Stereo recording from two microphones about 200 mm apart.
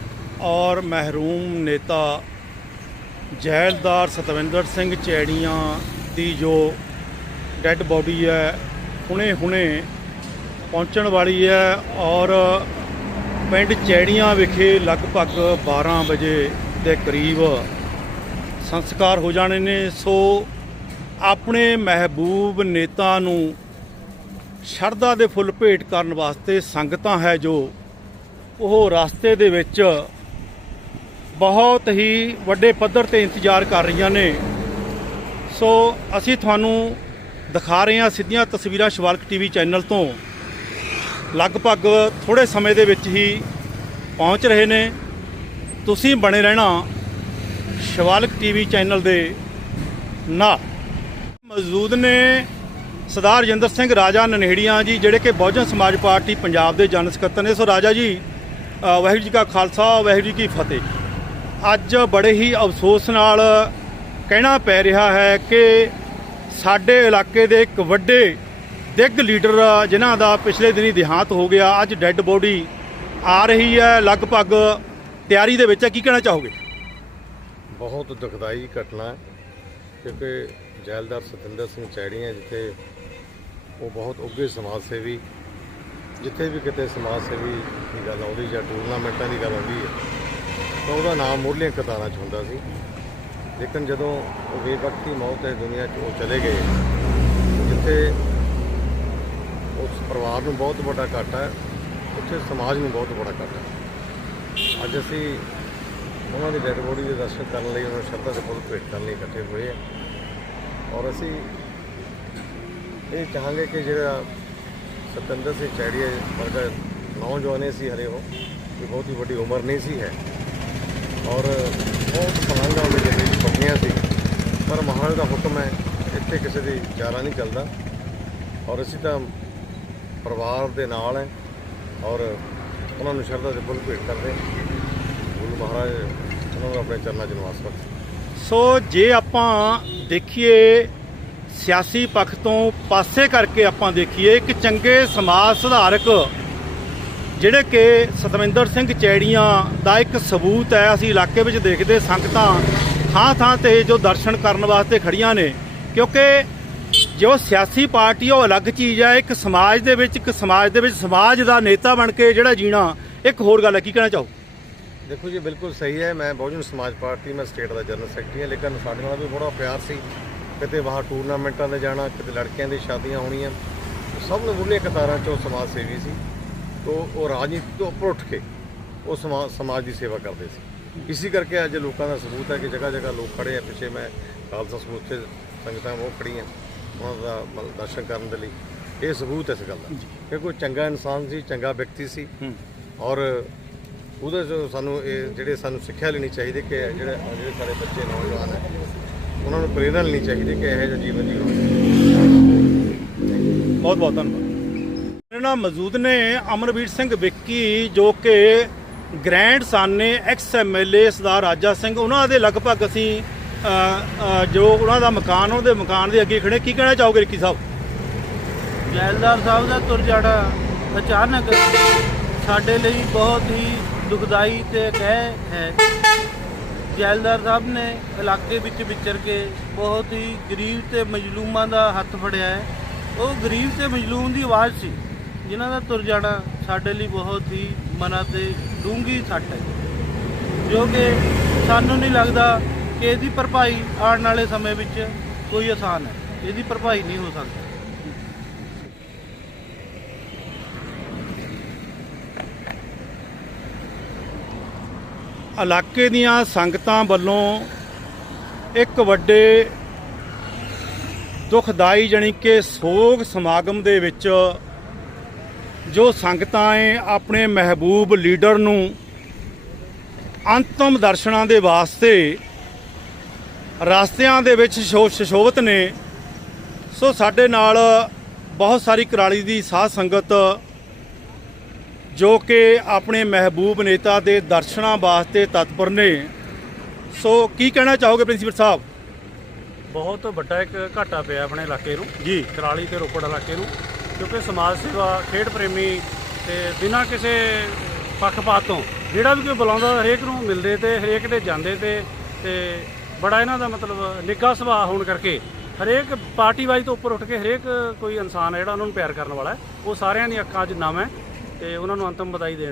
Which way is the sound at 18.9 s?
5° right (ahead or behind).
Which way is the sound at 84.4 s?
10° right (ahead or behind).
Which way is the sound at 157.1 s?
5° right (ahead or behind).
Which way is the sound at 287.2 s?
Centre (ahead or behind).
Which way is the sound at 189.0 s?
5° right (ahead or behind).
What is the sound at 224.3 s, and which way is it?
Speech, 10° right (ahead or behind).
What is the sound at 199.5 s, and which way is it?
Speech, 5° right (ahead or behind).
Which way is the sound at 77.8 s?
5° right (ahead or behind).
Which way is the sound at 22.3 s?
5° right (ahead or behind).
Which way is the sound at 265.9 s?
5° right (ahead or behind).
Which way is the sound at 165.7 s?
5° right (ahead or behind).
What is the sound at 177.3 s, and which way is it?
Speech, 5° right (ahead or behind).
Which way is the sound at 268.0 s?
5° right (ahead or behind).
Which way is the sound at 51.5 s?
Centre (ahead or behind).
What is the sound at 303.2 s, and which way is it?
Speech, 5° right (ahead or behind).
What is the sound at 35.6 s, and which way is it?
Speech, 5° right (ahead or behind).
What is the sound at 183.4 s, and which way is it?
Speech, 5° right (ahead or behind).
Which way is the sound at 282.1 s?
Centre (ahead or behind).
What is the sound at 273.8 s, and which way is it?
Speech, 5° right (ahead or behind).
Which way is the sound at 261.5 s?
5° right (ahead or behind).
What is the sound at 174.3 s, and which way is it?
Speech, centre (ahead or behind).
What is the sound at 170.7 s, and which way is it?
Speech, 5° right (ahead or behind).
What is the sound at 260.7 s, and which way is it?
Vehicle, 55° left (ahead or behind).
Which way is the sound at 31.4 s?
10° right (ahead or behind).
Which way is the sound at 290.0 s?
10° right (ahead or behind).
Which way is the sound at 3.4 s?
Centre (ahead or behind).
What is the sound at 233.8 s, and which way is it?
Speech, 10° right (ahead or behind).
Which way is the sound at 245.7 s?
5° right (ahead or behind).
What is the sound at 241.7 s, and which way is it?
Speech, 10° right (ahead or behind).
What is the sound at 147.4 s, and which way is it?
Speech, 5° right (ahead or behind).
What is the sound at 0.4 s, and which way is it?
Speech, centre (ahead or behind).